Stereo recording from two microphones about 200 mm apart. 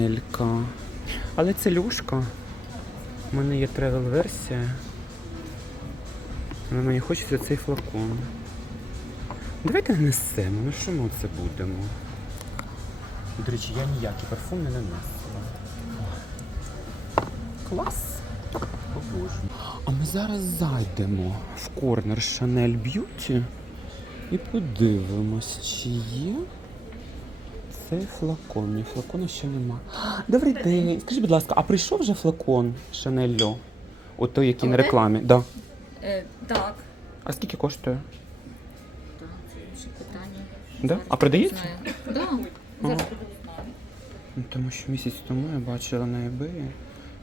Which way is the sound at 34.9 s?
15° right (ahead or behind).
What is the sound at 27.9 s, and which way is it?
Speech, 15° right (ahead or behind).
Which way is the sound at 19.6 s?
20° right (ahead or behind).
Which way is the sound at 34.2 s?
Centre (ahead or behind).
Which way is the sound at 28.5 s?
30° right (ahead or behind).